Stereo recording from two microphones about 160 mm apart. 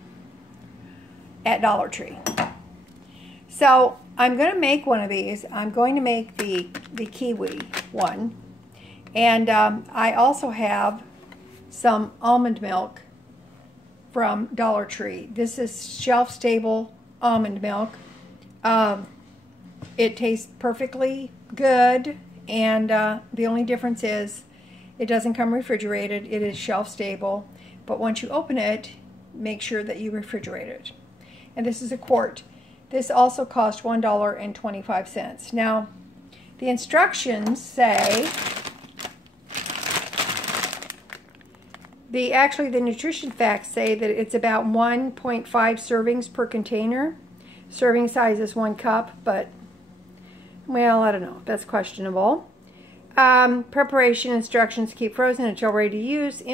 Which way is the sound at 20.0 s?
Centre (ahead or behind).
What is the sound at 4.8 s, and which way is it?
A woman's voice, 15° left (ahead or behind).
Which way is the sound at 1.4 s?
Centre (ahead or behind).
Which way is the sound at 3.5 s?
5° left (ahead or behind).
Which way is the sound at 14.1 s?
5° left (ahead or behind).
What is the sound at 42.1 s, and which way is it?
A woman's voice, 5° right (ahead or behind).